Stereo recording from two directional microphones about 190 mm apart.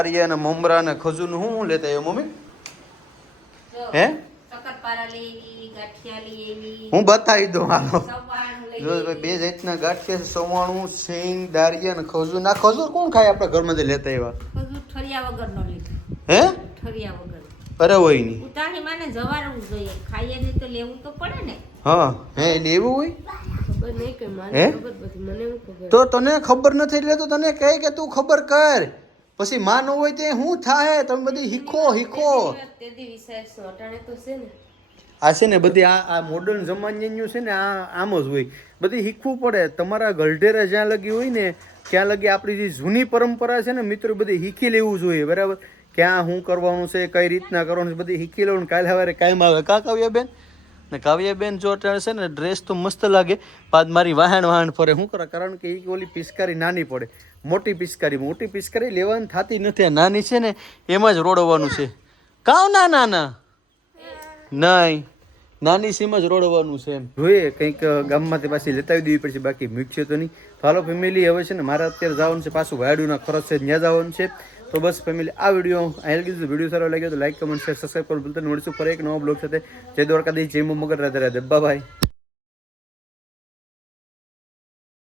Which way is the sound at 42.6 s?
10° right (ahead or behind).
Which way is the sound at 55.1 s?
30° right (ahead or behind).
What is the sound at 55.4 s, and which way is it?
Speech, 15° right (ahead or behind).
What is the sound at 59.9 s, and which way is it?
Speech, 15° right (ahead or behind).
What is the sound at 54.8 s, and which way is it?
Speech, 55° right (ahead or behind).